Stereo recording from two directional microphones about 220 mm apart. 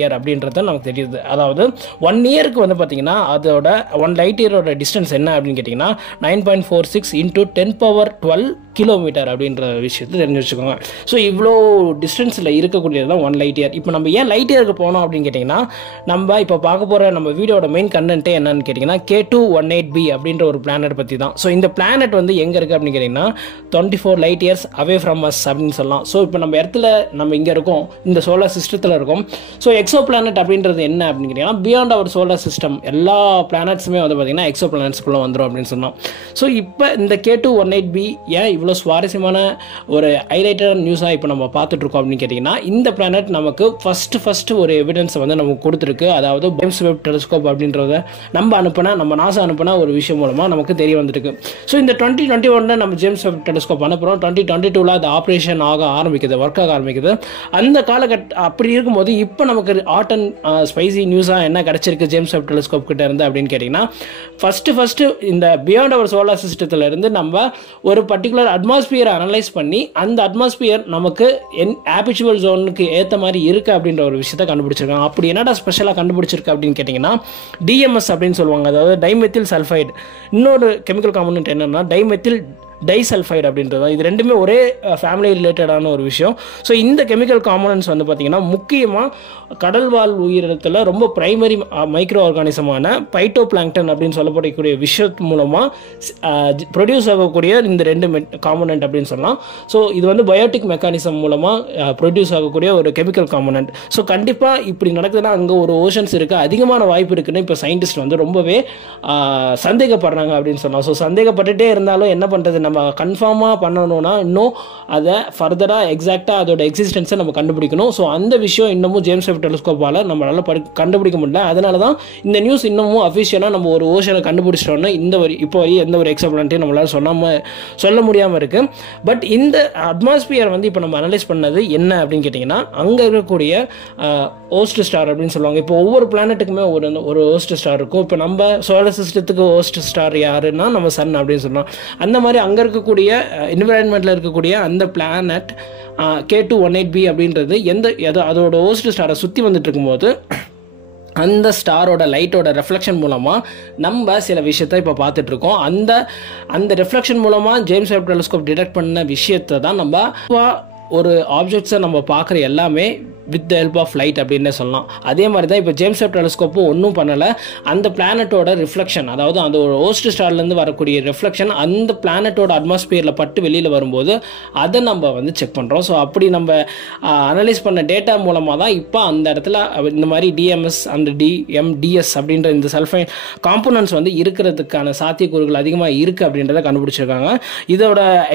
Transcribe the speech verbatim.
Year அப்படின்றது நமக்கு தெரியுது. அதாவது ஒன் இயருக்கு வந்து பார்த்தீங்கன்னா அதோட ஒன் லைட் இயரோட டிஸ்டன்ஸ் என்ன அப்படின்னு கேட்டிங்கன்னா nine point four six into ten power twelve kilometre அப்படின்ற விஷயத்தை தெரிஞ்சு வச்சுக்கோங்க. ஸோ இவ்வளோ டிஸ்டன்ஸில் இருக்கக்கூடியது தான் ஒன் லைட் இயர். இப்போ நம்ம ஏன் லைட் இயருக்கு போனோம் அப்படின்னு கேட்டிங்கன்னா நம்ம இப்போ பார்க்க போகிற நம்ம வீடியோட மெயின் கண்டென்ட்டே என்னன்னு கேட்டிங்கன்னா K two one eight B அப்படின்ற ஒரு பிளானட் பற்றி தான். ஸோ இந்த பிளானட் வந்து எங்கே இருக்குது அப்படின்னு கேட்டிங்கன்னா twenty four light years away from us அப்படின்னு சொல்லலாம். ஸோ இப்போ நம்ம இடத்துல நம்ம இங்கே இருக்கோம், இந்த சோலார் சிஸ்டத்தில் இருக்கோம். ஸோ எக்ஸோ பிளானட் அப்படின்றது என்ன அப்படின்னு கேட்டிங்கன்னா பியாண்ட் அவர் சோலார் சிஸ்டம் எல்லா பிளானட்ஸுமே வந்து பார்த்தீங்கன்னா எக்ஸோ பிளானட்ஸ்குள்ளே வந்துடும் அப்படின்னு சொன்னோம். ஸோ இப்போ இந்த K two one eight B ஏன் இவ்வளோ சுவாரஸ்யமான ஒரு ஹைலைட்டட் நியூஸாக இப்போ நம்ம பார்த்துட்டு இருக்கோம் அப்படின்னு கேட்டிங்கன்னா இந்த பிளானட் நமக்கு ஃபர்ஸ்ட் ஃபர்ஸ்ட் ஒரு எவிடன்ஸை வந்து நமக்கு கொடுத்துருக்கு. அதாவது ஜேம்ஸ் வெப் டெலிஸ்கோப் அப்படின்றத நம்ம அனுப்பின நம்ம நாசா அனுப்பின ஒரு விஷயம் மூலமாக நமக்கு தெரிய வந்துருக்கு. ஸோ இந்த டுவெண்ட்டி டுவெண்ட்டி ஒன்ல நம்ம ஜேம்ஸ் வெப் டெலிஸ்கோப் அனுப்புகிறோம். டுவெண்ட்டி டுவெண்ட்டி டூவில் அது ஆப்ரேஷன் ஆக ஆரம்பிக்குது, ஒர்க் ஆக ஆரம்பிக்குது. அந்த காலகட்ட அப்படி இருக்கும்போது இப்போ நமக்கு ஹாட் அண்ட் ஸ்பைசி நியூஸாக என்ன கிடச்சிருக்கு ஜேம்ஸ் வெப் டெலிஸ்கோப் கிட்ட இருந்து அப்படின்னு கேட்டிங்கன்னா ஃபஸ்ட்டு ஃபஸ்ட்டு இந்த பியாண்ட் அவர் சோலார் சிஸ்டத்தில் இருந்து நம்ம ஒரு பர்டிகுலர் அட்மாஸ்பியரை அனலைஸ் பண்ணி அந்த அட்மாஸ்பியர் நமக்கு என் ஆபிச்சுவல் ஜோனுக்கு ஏற்ற மாதிரி இருக்குது அப்படின்ற ஒரு விஷயத்தை கண்டுபிடிச்சிருக்காங்க. அப்படி என்னடா ஸ்பெஷலாக கண்டுபிடிச்சிருக்கு அப்படின்னு கேட்டிங்கன்னா டிஎம்எஸ் அப்படின்னு சொல்லுவாங்க. அதாவது டைமெத்தில் சல்ஃபைடு. இன்னொரு கெமிக்கல் காம்பனன்ட் என்னென்னா டைமெத்தில் டைசல்ஃபைடு அப்படின்றது இது ரெண்டுமே ஒரே ஃபேமிலி ரிலேட்டடான ஒரு விஷயம். ஸோ இந்த கெமிக்கல் காம்பனன்ட்ஸ் வந்து பார்த்திங்கன்னா முக்கியமாக கடல்வாழ் உயிரினத்தில் ரொம்ப பிரைமரி மைக்ரோ ஆர்கானிசமான பைட்டோ பிளாங்டன் அப்படின்னு சொல்லப்படக்கூடிய விஷயத்து மூலமாக ப்ரொடியூஸ் ஆகக்கூடிய இந்த ரெண்டு காம்பனன்ட் அப்படின்னு சொல்லலாம். ஸோ இது வந்து பயோட்டிக் மெக்கானிசம் மூலமாக ப்ரொடியூஸ் ஆகக்கூடிய ஒரு கெமிக்கல் காம்பனன்ட். ஸோ கண்டிப்பாக இப்படி நடக்குதுன்னா அங்கே ஒரு ஓஷன்ஸ் இருக்குது, அதிகமான வாய்ப்பு இருக்குன்னு இப்போ சயின்டிஸ்ட் வந்து ரொம்பவே சந்தேகப்படுறாங்க அப்படின்னு சொல்லலாம். ஸோ சந்தேகப்பட்டுட்டே இருந்தாலும் என்ன பண்ணுறது, நம்ம கன்ஃபார்மாக பண்ணணும்னா இன்னும் அதை ஃபர்தராக எக்ஸாக்டாக அதோட எக்ஸிஸ்டன்ஸை நம்ம கண்டுபிடிக்கணும். ஸோ அந்த விஷயம் இன்னமும் ஜேம்ஸ் வெப் டெலிஸ்கோப்பால் நம்மளால் படி கண்டுபிடிக்க முடியல. அதனால தான் இந்த நியூஸ் இன்னமும் அஃபிஷியலாக நம்ம ஒரு ஓஷனை கண்டுபிடிச்சிட்டோம்னா இந்த ஒரு இப்போ எந்த ஒரு எக்ஸாம்பிளான்ட்டையும் நம்மளால் சொல்லாமல் சொல்ல முடியாமல் இருக்குது. பட் இந்த அட்மாஸ்பியர் வந்து இப்போ நம்ம அனலைஸ் பண்ணது என்ன அப்படின்னு கேட்டிங்கன்னா அங்கே இருக்கக்கூடிய ஹோஸ்ட் ஸ்டார் அப்படின்னு சொல்லுவாங்க. இப்போ ஒவ்வொரு பிளானட்டுக்குமே ஒரு ஒரு ஹோஸ்ட் ஸ்டார் இருக்கும். இப்போ நம்ம சோலார் சிஸ்டத்துக்கு ஹோஸ்ட் ஸ்டார் யாருன்னா நம்ம சன் அப்படின்னு சொல்லலாம். அந்த மாதிரி அங்கே இருக்கக்கூடிய என்விரான்மெண்ட்டில் இருக்கக்கூடிய அந்த planet K two one eight B அப்படின்றது எந்த அதோட ஹோஸ்ட் ஸ்டாரை சுற்றி வந்துட்டு இருக்கும்போது அந்த ஸ்டாரோட லைட்டோட ரெஃப்ளெக்ஷன் மூலமாக நம்ம சில விஷயத்தை இப்போ பார்த்துட்ருக்கோம். அந்த அந்த ரெஃப்ளெக்ஷன் மூலமாக ஜேம்ஸ் வெப் டெலிஸ்கோப் டிடெக்ட் பண்ண விஷயத்தை தான் நம்ம ஒரு ஆப்ஜெக்ட்ஸை நம்ம பார்க்குற எல்லாமே with the help of light அப்படின்னு சொல்லலாம். அதே மாதிரி தான் இப்போ ஜேம்ஸ் வெப் டெலிஸ்கோப்பும் ஒன்றும் பண்ணலை. அந்த பிளானட்டோட ரிஃப்ளெக்ஷன், அதாவது அந்த ஒரு ஹோஸ்ட் ஸ்டார்லேருந்து வரக்கூடிய ரிஃப்ளெக்ஷன் அந்த பிளானட்டோட அட்மாஸ்பியரில் பட்டு வெளியில் வரும்போது அதை நம்ம வந்து செக் பண்ணுறோம். ஸோ அப்படி நம்ம அனலைஸ் பண்ண டேட்டா மூலமாக தான் இப்போ அந்த இடத்துல இந்த மாதிரி டிஎம்எஸ் அந்த டிஎம்டிஎஸ் அப்படின்ற இந்த சல்ஃபைன் காம்போனன்ட்ஸ் வந்து இருக்கிறதுக்கான சாத்தியக்கூறுகள் அதிகமாக இருக்குது அப்படின்றத கண்டுபிடிச்சிருக்காங்க. இதோட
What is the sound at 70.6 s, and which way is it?
A man's voice, 30° right (ahead or behind).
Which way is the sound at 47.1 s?
40° right (ahead or behind).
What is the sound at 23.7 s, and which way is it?
Speech, 40° right (ahead or behind).